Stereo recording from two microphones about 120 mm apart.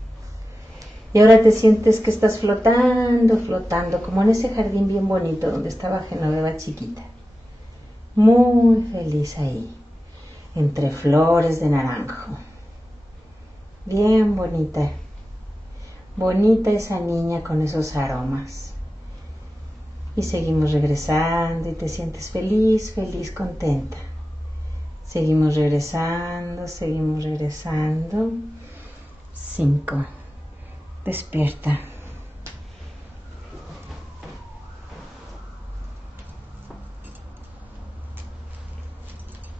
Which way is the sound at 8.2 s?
25° right (ahead or behind).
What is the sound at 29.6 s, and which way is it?
Speech, 15° right (ahead or behind).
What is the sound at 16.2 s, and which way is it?
Speech, 25° right (ahead or behind).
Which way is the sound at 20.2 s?
25° right (ahead or behind).